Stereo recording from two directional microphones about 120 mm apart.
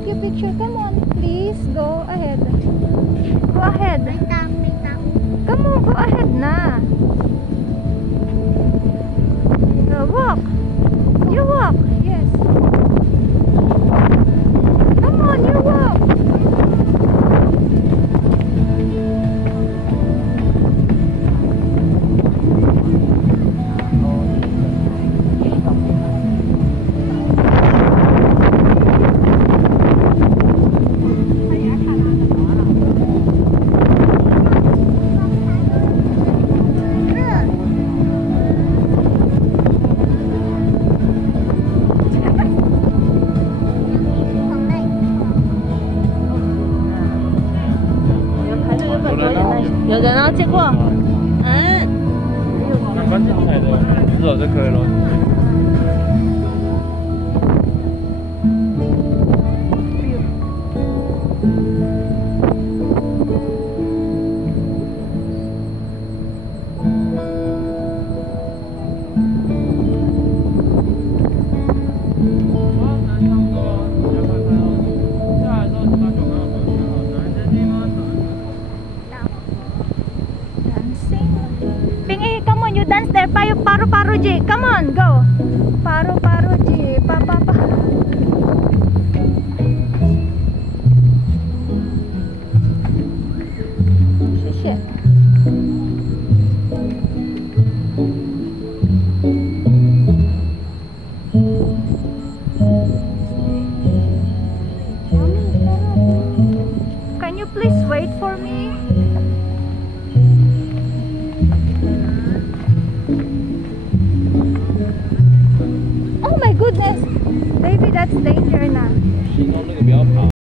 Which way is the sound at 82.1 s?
5° left (ahead or behind).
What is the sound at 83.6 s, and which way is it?
Speech, 10° right (ahead or behind).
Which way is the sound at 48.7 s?
40° right (ahead or behind).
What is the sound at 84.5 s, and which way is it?
Speech, 5° left (ahead or behind).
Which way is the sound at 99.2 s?
45° right (ahead or behind).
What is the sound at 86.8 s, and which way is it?
Speech, 25° left (ahead or behind).